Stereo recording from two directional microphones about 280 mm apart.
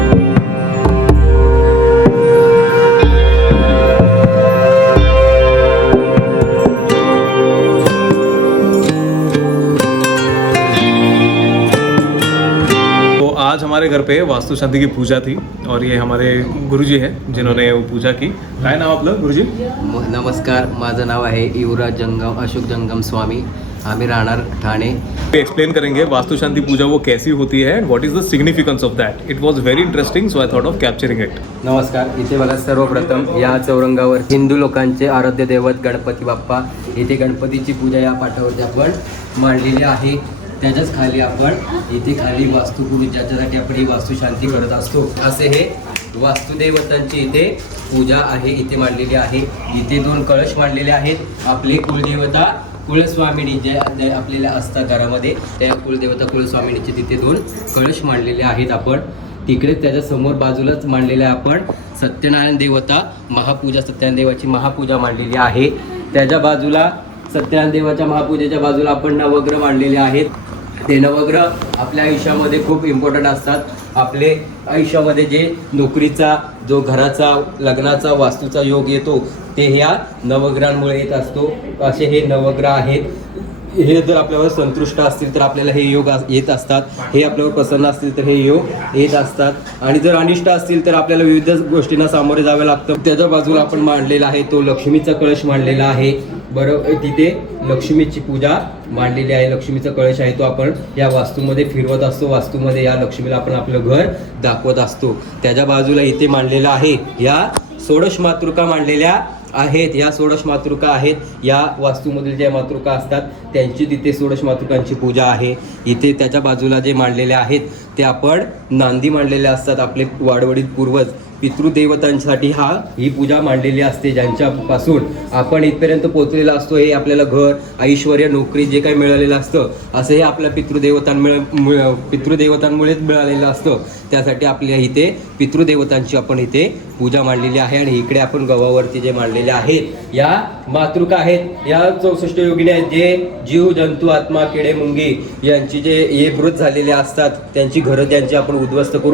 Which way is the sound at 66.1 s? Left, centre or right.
Centre.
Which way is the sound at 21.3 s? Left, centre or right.
Centre.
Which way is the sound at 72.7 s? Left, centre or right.
Right.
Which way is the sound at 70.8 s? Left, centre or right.
Right.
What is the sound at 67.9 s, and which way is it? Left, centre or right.
A man's voice, centre.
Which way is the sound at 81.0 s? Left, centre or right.
Centre.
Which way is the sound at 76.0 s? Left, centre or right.
Right.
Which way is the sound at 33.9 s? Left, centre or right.
Centre.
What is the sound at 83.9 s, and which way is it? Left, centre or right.
A man's voice, right.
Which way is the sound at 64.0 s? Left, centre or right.
Left.